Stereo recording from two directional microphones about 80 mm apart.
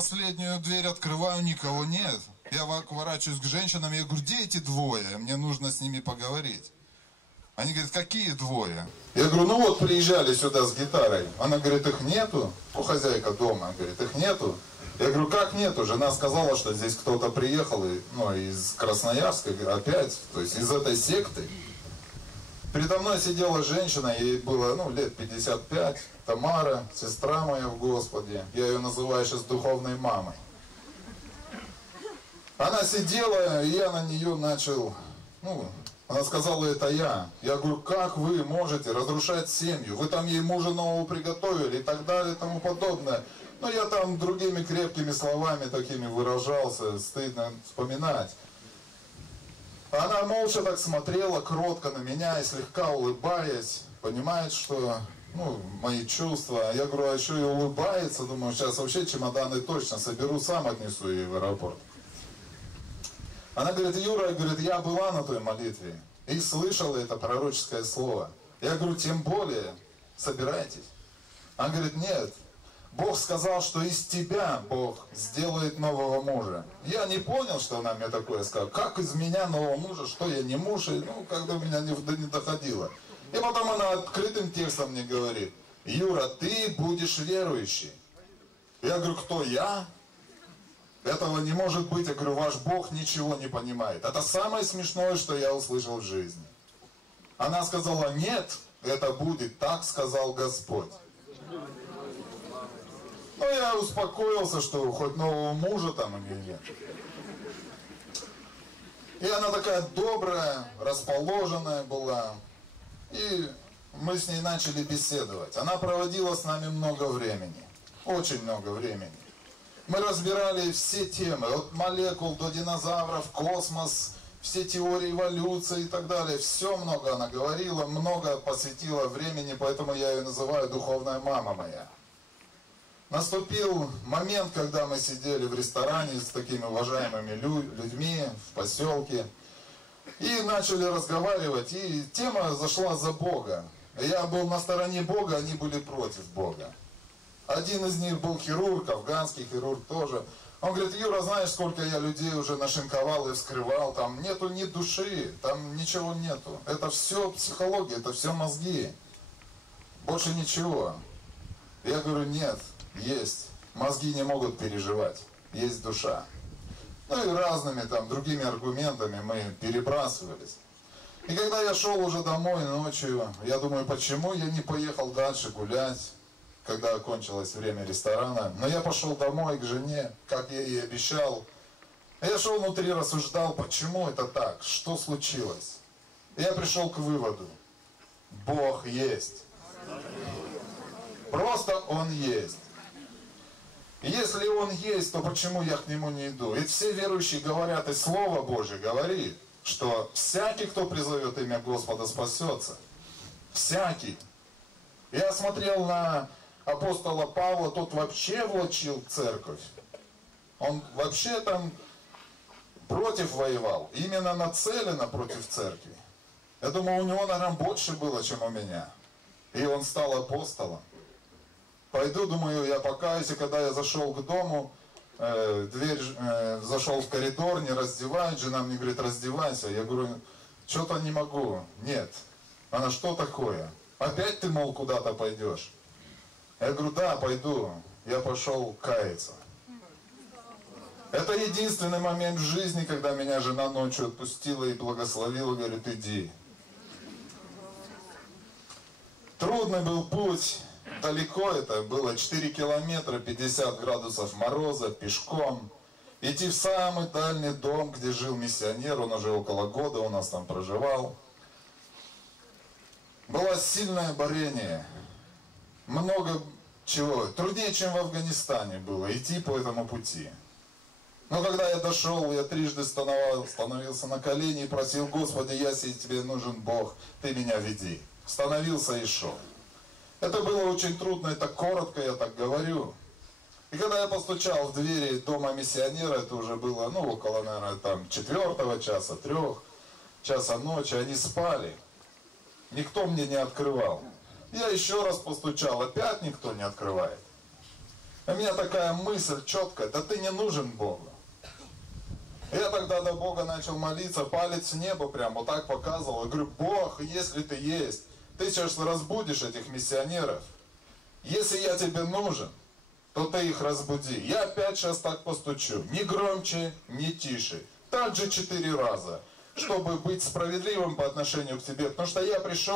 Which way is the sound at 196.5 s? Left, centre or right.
Centre.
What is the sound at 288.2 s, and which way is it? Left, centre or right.
Speech, centre.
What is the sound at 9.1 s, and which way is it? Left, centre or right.
Speech, centre.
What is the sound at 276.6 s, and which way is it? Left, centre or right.
Speech, centre.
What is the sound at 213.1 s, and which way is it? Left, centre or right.
A man's voice, centre.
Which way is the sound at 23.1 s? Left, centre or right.
Centre.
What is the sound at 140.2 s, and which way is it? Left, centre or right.
A man's voice, centre.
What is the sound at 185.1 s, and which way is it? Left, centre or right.
Speech, centre.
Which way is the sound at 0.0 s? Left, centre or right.
Right.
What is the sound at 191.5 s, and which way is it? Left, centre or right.
Speech, centre.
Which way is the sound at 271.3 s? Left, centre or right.
Centre.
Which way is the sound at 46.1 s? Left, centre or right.
Centre.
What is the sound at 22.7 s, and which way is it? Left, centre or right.
Speech, centre.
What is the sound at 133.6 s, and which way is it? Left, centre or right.
A man's voice, centre.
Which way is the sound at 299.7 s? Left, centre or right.
Centre.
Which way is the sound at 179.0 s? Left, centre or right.
Centre.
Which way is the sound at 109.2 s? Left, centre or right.
Centre.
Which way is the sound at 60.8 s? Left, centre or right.
Centre.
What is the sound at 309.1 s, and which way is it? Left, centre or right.
A man's voice, centre.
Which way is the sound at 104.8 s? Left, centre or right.
Centre.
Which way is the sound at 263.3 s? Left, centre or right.
Centre.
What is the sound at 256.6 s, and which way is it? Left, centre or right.
Speech, centre.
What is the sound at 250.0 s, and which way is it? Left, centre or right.
A man's voice, centre.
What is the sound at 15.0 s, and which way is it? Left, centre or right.
Speech, centre.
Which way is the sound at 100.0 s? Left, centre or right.
Left.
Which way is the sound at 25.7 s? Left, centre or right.
Centre.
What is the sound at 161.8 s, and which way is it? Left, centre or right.
A man's voice, centre.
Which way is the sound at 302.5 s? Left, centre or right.
Centre.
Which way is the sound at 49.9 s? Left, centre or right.
Centre.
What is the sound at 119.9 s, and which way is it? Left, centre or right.
A man's voice, centre.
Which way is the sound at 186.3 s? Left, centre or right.
Centre.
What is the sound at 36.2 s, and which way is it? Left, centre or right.
A man's voice, centre.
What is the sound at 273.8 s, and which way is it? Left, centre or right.
A man's voice, centre.